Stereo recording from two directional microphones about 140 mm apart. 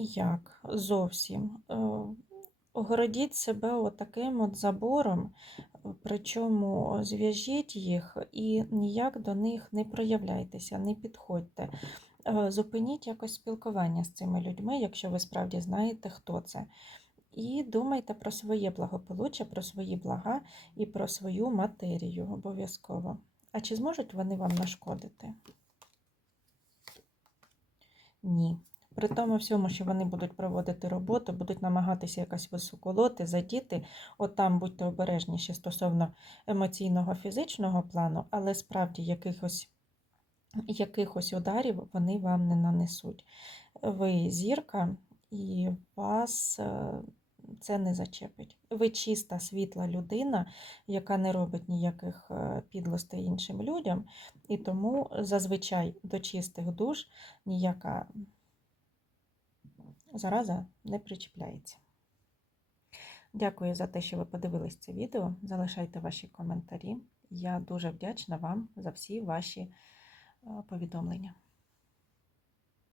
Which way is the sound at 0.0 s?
45° right (ahead or behind).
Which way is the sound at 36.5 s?
45° right (ahead or behind).